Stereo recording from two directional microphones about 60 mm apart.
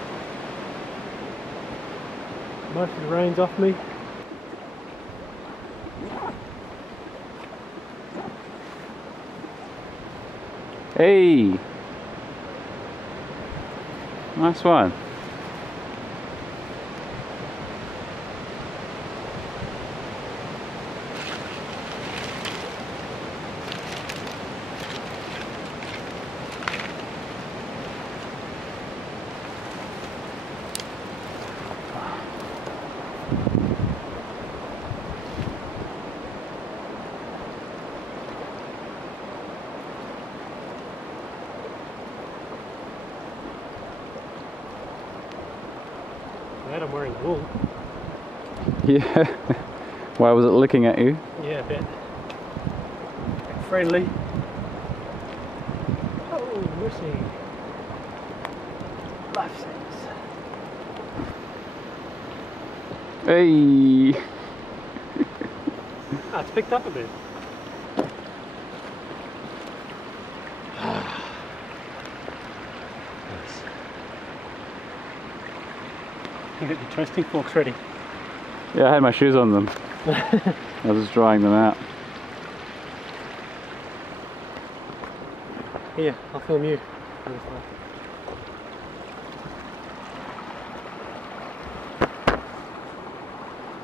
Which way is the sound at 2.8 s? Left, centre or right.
Left.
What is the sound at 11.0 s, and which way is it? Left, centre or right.
Speech, centre.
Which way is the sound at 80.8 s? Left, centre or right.
Centre.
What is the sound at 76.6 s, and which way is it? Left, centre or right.
Speech, centre.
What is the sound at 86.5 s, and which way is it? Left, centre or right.
Speech, right.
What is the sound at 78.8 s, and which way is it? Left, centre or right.
Speech, right.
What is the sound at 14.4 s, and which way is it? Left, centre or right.
Speech, centre.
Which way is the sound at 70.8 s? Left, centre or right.
Centre.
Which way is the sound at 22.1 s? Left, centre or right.
Centre.